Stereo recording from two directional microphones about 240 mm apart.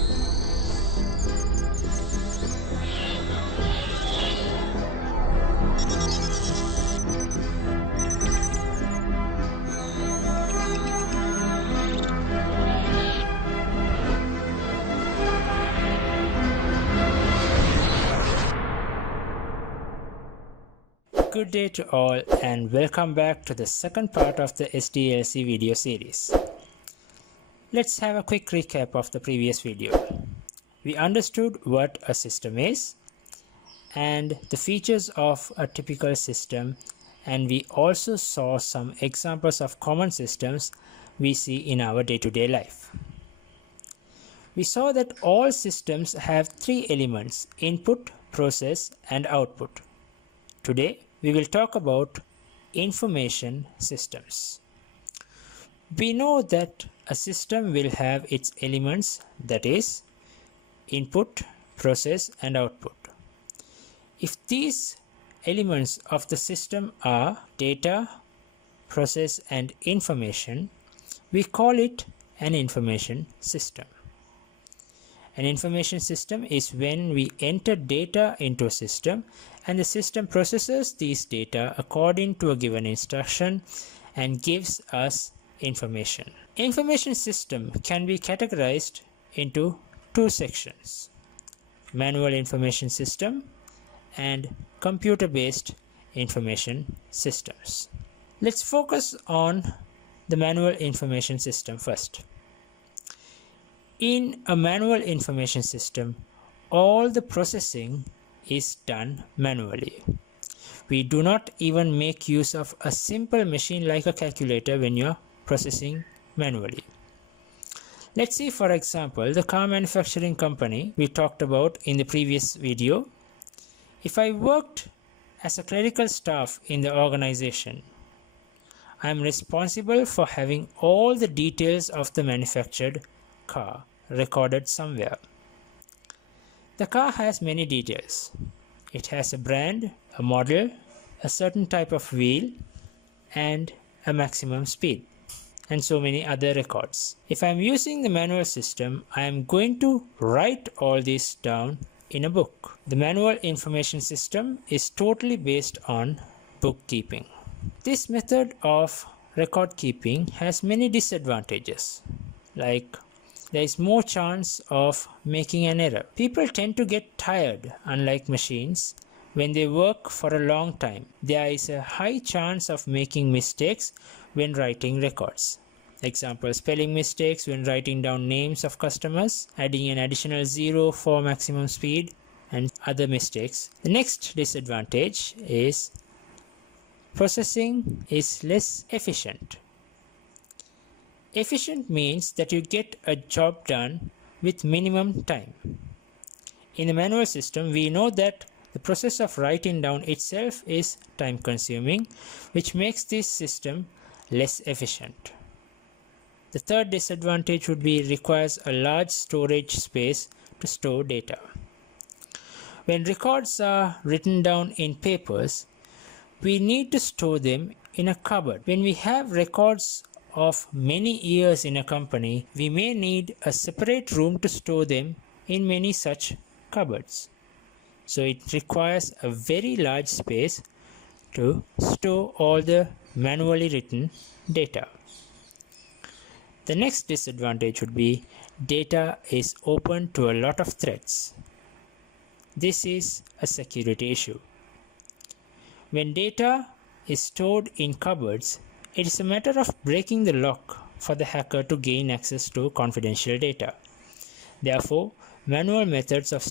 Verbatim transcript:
Good day to all and welcome back to the second part of the S D L C video series. Let's have a quick recap of the previous video. We understood what a system is and the features of a typical system, and we also saw some examples of common systems we see in our day-to-day life. We saw that all systems have three elements: input, process and output. Today we will talk about information systems. We know that a system will have its elements, that is, input, process and output. If these elements of the system are data, process and information, we call it an information system. An information system is when we enter data into a system and the system processes these data according to a given instruction and gives us information. Information system can be categorized into two sections: manual information system and computer-based information systems. Let's focus on the manual information system first. In a manual information system, all the processing is done manually. We do not even make use of a simple machine like a calculator when you're processing manually. Let's see, for example, the car manufacturing company we talked about in the previous video. If I worked as a clerical staff in the organization, I am responsible for having all the details of the manufactured car recorded somewhere. The car has many details. It has a brand, a model, a certain type of wheel, and a maximum speed, and so many other records. If I am using the manual system, I am going to write all this down in a book. The manual information system is totally based on bookkeeping. This method of record keeping has many disadvantages, like there is more chance of making an error. People tend to get tired, unlike machines. When they work for a long time, there is a high chance of making mistakes when writing records. Example, spelling mistakes when writing down names of customers, adding an additional zero for maximum speed, and other mistakes. The next disadvantage is processing is less efficient. Efficient means that you get a job done with minimum time. In the manual system, we know that the process of writing down itself is time consuming, which makes this system less efficient. The third disadvantage would be it requires a large storage space to store data. When records are written down in papers, we need to store them in a cupboard. When we have records of many years in a company, we may need a separate room to store them in many such cupboards. So it requires a very large space to store all the manually written data. The next disadvantage would be data is open to a lot of threats. This is a security issue. When data is stored in cupboards, it is a matter of breaking the lock for the hacker to gain access to confidential data. Therefore, manual methods of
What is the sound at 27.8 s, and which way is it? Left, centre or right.
Speech, left.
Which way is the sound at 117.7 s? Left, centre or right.
Left.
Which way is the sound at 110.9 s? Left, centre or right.
Left.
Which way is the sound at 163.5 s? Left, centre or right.
Left.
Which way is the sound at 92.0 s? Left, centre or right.
Left.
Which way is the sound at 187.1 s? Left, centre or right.
Left.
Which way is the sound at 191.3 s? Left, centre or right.
Left.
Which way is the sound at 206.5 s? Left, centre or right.
Left.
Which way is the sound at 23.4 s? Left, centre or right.
Left.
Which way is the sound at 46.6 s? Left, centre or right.
Left.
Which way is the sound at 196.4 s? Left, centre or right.
Left.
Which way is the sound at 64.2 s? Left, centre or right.
Left.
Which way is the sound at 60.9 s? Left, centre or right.
Left.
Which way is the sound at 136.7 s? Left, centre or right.
Left.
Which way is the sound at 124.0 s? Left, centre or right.
Left.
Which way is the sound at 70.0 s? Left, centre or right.
Left.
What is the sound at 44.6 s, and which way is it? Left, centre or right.
Speech, left.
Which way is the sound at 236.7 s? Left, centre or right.
Left.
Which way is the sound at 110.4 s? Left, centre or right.
Left.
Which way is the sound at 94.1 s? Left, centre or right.
Left.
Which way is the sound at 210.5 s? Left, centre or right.
Left.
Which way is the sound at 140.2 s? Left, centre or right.
Left.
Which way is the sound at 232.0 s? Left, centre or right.
Left.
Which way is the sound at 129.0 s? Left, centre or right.
Left.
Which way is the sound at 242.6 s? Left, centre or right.
Left.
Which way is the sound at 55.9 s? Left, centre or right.
Left.